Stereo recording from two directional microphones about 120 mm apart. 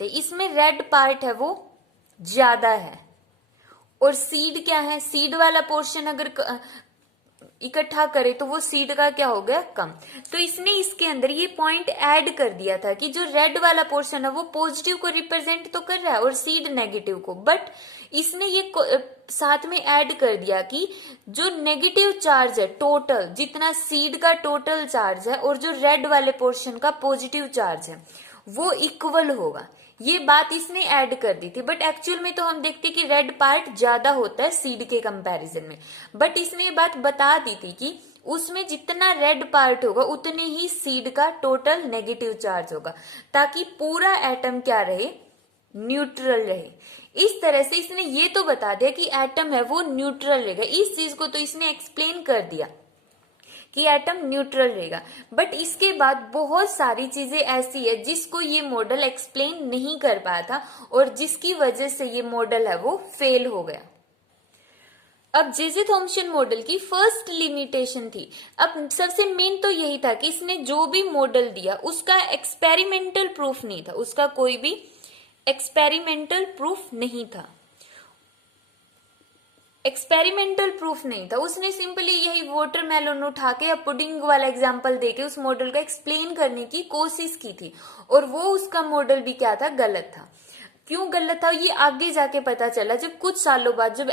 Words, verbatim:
सकते। इसमें red part है वो ज्यादा है, और सीड क्या है, सीड वाला पोर्शन अगर इकट्ठा करे तो वो सीड का क्या हो गया, कम। तो इसने इसके अंदर ये पॉइंट ऐड कर दिया था कि जो रेड वाला पोर्शन है वो पॉजिटिव को रिप्रेजेंट तो कर रहा है और सीड नेगेटिव को, बट इसने ये साथ में ऐड कर दिया कि जो नेगेटिव चार्ज है टोटल, जितना सीड का टोटल चार्ज है और जो रेड वाले पोर्शन का पॉजिटिव चार्ज है वो इक्वल होगा। ये बात इसने ऐड कर दी थी, बट एक्चुअल में तो हम देखते कि रेड पार्ट ज्यादा होता है सीड के कंपैरिजन में, बट इसने ये बात बता दी थी कि उसमें जितना रेड पार्ट होगा उतने ही सीड का टोटल नेगेटिव चार्ज होगा, ताकि पूरा एटम क्या रहे, न्यूट्रल रहे। इस तरह से इसने ये तो बता दिया कि एटम है वो न्यूट्रल रहेगा, इस चीज को तो इसने एक्सप्लेन कर दिया कि एटम न्यूट्रल रहेगा। बट इसके बाद बहुत सारी चीजें ऐसी है जिसको ये मॉडल एक्सप्लेन नहीं कर पाया था और जिसकी वजह से ये मॉडल है वो फेल हो गया। अब जे जे थॉम्सन मॉडल की फर्स्ट लिमिटेशन थी, अब सबसे मेन तो यही था कि इसने जो भी मॉडल दिया उसका एक्सपेरिमेंटल प्रूफ नहीं था, उसका कोई भी एक्सपेरिमेंटल प्रूफ नहीं था एक्सपेरिमेंटल प्रूफ नहीं था उसने सिंपली यही वाटरमेलन उठा के या पुडिंग वाला एग्जांपल देके उस मॉडल का एक्सप्लेन करने की कोशिश की थी, और वो उसका मॉडल भी क्या था, गलत था। क्यों गलत था ये आगे जाके पता चला, जब कुछ सालों बाद जब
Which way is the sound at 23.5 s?
35° right (ahead or behind).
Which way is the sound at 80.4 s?
30° right (ahead or behind).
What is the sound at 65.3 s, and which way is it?
A woman's voice, 45° right (ahead or behind).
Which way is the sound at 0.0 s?
30° right (ahead or behind).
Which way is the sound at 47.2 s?
30° right (ahead or behind).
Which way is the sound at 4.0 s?
25° right (ahead or behind).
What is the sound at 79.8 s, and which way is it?
A woman's voice, 45° right (ahead or behind).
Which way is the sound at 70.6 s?
45° right (ahead or behind).